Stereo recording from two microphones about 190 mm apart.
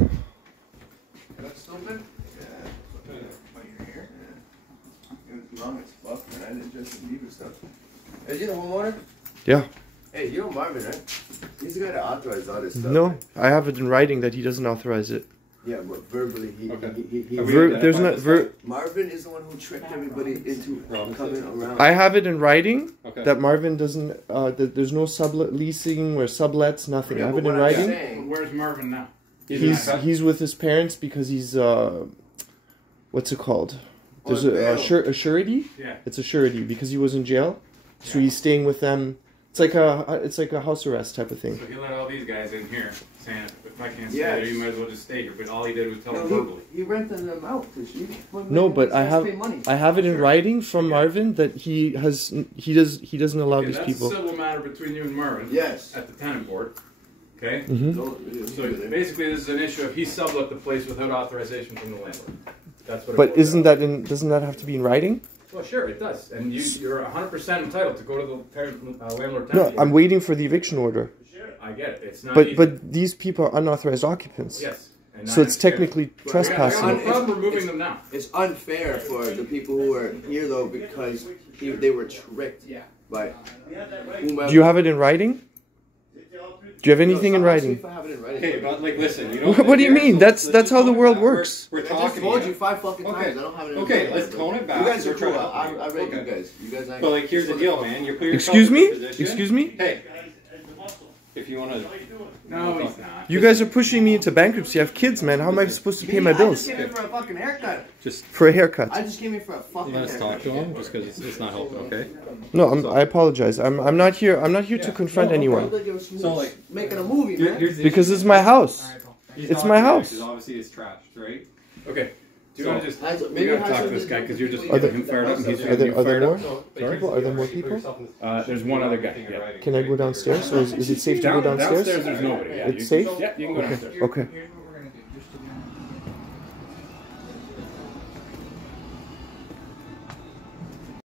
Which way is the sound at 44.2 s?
Centre (ahead or behind).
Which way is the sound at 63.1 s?
15° right (ahead or behind).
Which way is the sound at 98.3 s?
10° right (ahead or behind).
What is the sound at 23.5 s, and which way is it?
Speech, 25° right (ahead or behind).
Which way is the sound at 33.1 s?
25° right (ahead or behind).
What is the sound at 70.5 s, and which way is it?
Speech, 20° right (ahead or behind).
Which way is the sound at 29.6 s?
25° right (ahead or behind).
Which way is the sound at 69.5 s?
15° right (ahead or behind).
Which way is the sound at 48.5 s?
30° right (ahead or behind).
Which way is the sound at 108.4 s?
15° right (ahead or behind).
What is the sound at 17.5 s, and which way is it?
Speech, 10° right (ahead or behind).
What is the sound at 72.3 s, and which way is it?
Speech, 15° right (ahead or behind).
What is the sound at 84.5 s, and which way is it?
Speech, 10° right (ahead or behind).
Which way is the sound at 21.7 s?
5° right (ahead or behind).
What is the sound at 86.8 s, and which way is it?
Speech, 10° right (ahead or behind).